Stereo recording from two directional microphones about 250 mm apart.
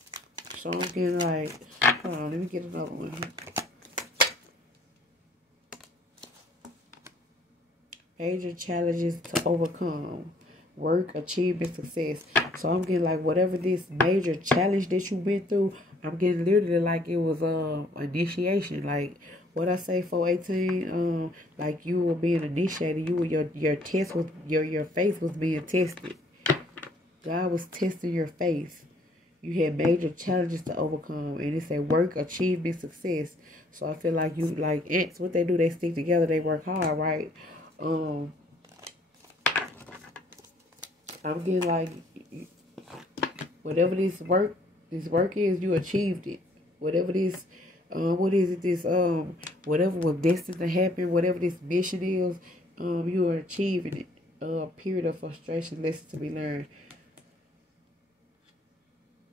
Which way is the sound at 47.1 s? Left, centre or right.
Right.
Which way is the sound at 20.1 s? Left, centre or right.
Right.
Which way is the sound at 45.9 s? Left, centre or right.
Right.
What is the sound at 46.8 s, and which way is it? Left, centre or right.
Speech, right.